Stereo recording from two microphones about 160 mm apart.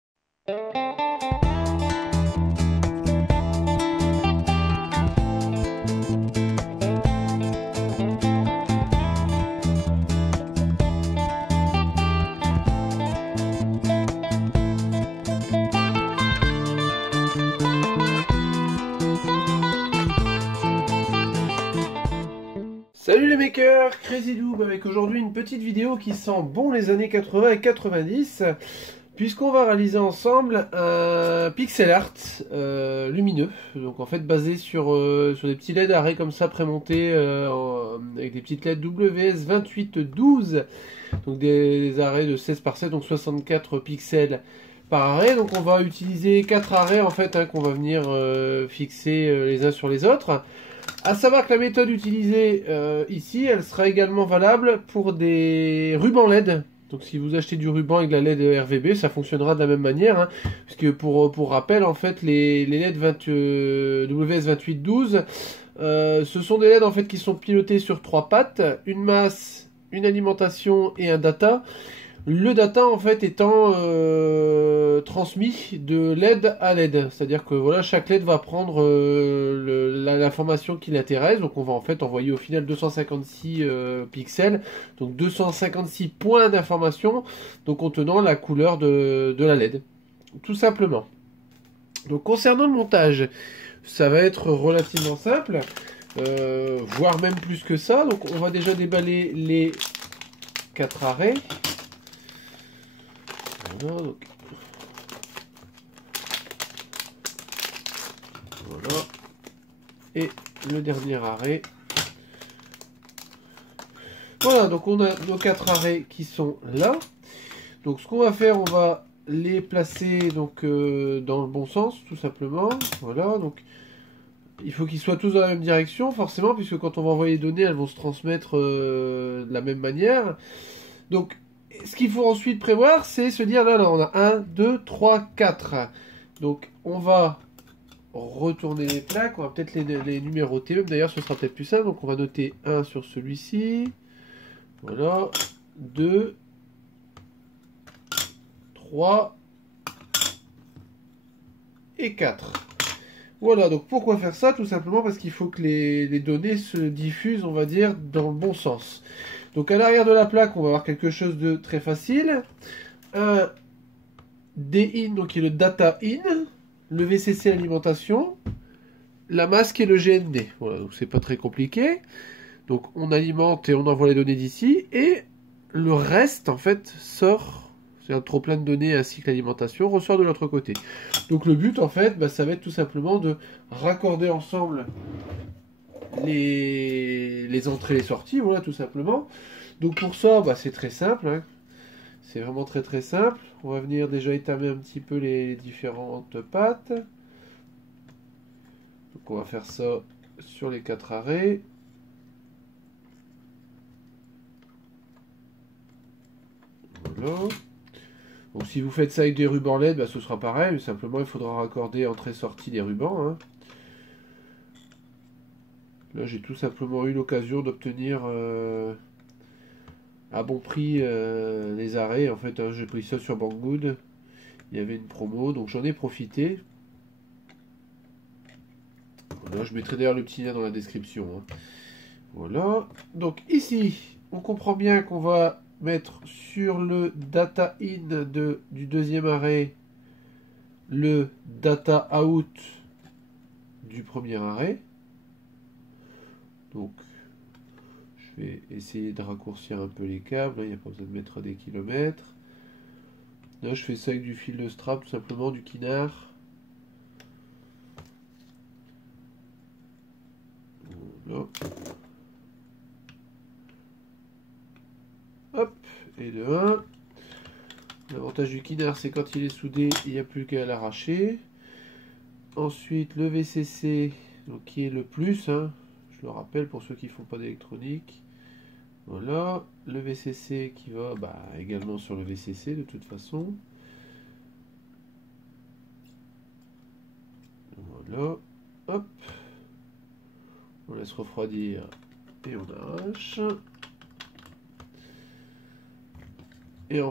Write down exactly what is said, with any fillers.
Salut les makers, Crazy Doob avec aujourd'hui une petite vidéo qui sent bon les années quatre-vingts et quatre-vingt-dix puisqu'on va réaliser ensemble un pixel art euh, lumineux, donc en fait basé sur, euh, sur des petits L E D arrêts comme ça prémontés euh, en, avec des petites L E D W S vingt-huit douze, donc des, des arrêts de seize par sept, donc soixante-quatre pixels par arrêt. Donc on va utiliser quatre arrêts en fait hein, qu'on va venir euh, fixer euh, les uns sur les autres. À savoir que la méthode utilisée euh, ici, elle sera également valable pour des rubans L E D. Donc si vous achetez du ruban avec la L E D R V B, ça fonctionnera de la même manière. Hein, puisque pour, pour rappel, en fait, les, les L E D vingt, euh, W S vingt-huit douze, euh, ce sont des L E D en fait, qui sont pilotés sur trois pattes. Une masse, une alimentation et un data. Le data en fait étant euh, transmis de L E D à L E D, c'est-à-dire que voilà, chaque L E D va prendre euh, l'information qui l'intéresse, donc on va en fait envoyer au final deux cent cinquante-six euh, pixels, donc deux cent cinquante-six points d'information, donc contenant la couleur de, de la L E D, tout simplement. Donc concernant le montage, ça va être relativement simple, euh, voire même plus que ça. Donc on va déjà déballer les quatre arrêts. Voilà, donc. Voilà. Et le dernier arrêt. Voilà, donc on a nos quatre arrêts qui sont là. Donc ce qu'on va faire, on va les placer donc euh, dans le bon sens, tout simplement. Voilà, donc il faut qu'ils soient tous dans la même direction, forcément, puisque quand on va envoyer les données, elles vont se transmettre euh, de la même manière. Donc ce qu'il faut ensuite prévoir, c'est se dire, là, là, on a un, deux, trois, quatre. Donc, on va retourner les plaques. On va peut-être les, les numéroter. D'ailleurs, ce sera peut-être plus simple. Donc, on va noter un sur celui-ci. Voilà. deux. trois. Et quatre. Voilà. Donc, pourquoi faire ça? Tout simplement parce qu'il faut que les, les données se diffusent, on va dire, dans le bon sens. Donc à l'arrière de la plaque, on va avoir quelque chose de très facile. Un D in, donc qui est le data in, le V C C alimentation, la masse qui est le G N D. Voilà, donc c'est pas très compliqué. Donc on alimente et on envoie les données d'ici. Et le reste, en fait, sort, c'est un trop plein de données ainsi que l'alimentation, ressort de l'autre côté. Donc le but, en fait, bah, ça va être tout simplement de raccorder ensemble Les, les entrées et les sorties, voilà, tout simplement. Donc pour ça, bah, c'est très simple, hein. C'est vraiment très très simple. On va venir déjà étamer un petit peu les différentes pattes. Donc on va faire ça sur les quatre arrêts. Voilà. Donc si vous faites ça avec des rubans L E D, bah, ce sera pareil, mais simplement il faudra raccorder entrée-sortie des rubans, hein. Là, j'ai tout simplement eu l'occasion d'obtenir euh, à bon prix euh, les arrêts. En fait, hein, j'ai pris ça sur Banggood. Il y avait une promo, donc j'en ai profité. Voilà, je mettrai d'ailleurs le petit lien dans la description. Hein. Voilà. Donc ici, on comprend bien qu'on va mettre sur le data in de, du deuxième arrêt le data out du premier arrêt. Donc, je vais essayer de raccourcir un peu les câbles, il n'y a pas besoin de mettre des kilomètres. Là, je fais ça avec du fil de strap, tout simplement, du Kinnar. Voilà. Hop, et de un. L'avantage du Kinnar, c'est quand il est soudé, il n'y a plus qu'à l'arracher. Ensuite, le V C C, donc, qui est le plus, hein. Je le rappelle pour ceux qui ne font pas d'électronique. Voilà, le V C C qui va bah, également sur le V C C de toute façon. Voilà, hop. On laisse refroidir et on arrache. Et en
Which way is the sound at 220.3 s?
55° right (ahead or behind).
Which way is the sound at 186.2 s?
45° right (ahead or behind).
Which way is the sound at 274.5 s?
45° right (ahead or behind).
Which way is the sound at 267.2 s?
45° right (ahead or behind).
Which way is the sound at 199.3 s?
45° right (ahead or behind).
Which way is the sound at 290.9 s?
45° right (ahead or behind).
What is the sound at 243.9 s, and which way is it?
Speech, 45° right (ahead or behind).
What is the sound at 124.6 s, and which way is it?
Speech, 45° right (ahead or behind).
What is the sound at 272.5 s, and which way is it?
Speech, 45° right (ahead or behind).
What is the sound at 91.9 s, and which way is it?
Speech, 50° right (ahead or behind).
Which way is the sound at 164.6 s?
45° right (ahead or behind).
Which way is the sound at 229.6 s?
55° right (ahead or behind).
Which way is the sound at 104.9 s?
10° left (ahead or behind).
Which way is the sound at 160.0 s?
45° right (ahead or behind).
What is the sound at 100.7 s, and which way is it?
Speech, 50° right (ahead or behind).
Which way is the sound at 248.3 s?
45° right (ahead or behind).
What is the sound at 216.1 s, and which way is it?
Speech, 45° right (ahead or behind).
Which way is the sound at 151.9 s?
50° right (ahead or behind).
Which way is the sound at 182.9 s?
50° right (ahead or behind).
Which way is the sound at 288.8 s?
40° right (ahead or behind).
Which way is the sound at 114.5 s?
50° right (ahead or behind).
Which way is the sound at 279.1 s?
45° right (ahead or behind).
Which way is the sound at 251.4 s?
50° right (ahead or behind).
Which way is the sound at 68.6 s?
50° right (ahead or behind).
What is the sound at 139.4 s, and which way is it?
Speech, 50° right (ahead or behind).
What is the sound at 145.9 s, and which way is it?
Speech, 45° right (ahead or behind).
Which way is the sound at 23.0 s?
55° right (ahead or behind).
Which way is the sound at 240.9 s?
45° right (ahead or behind).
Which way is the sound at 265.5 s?
40° right (ahead or behind).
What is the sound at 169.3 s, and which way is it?
Speech, 65° right (ahead or behind).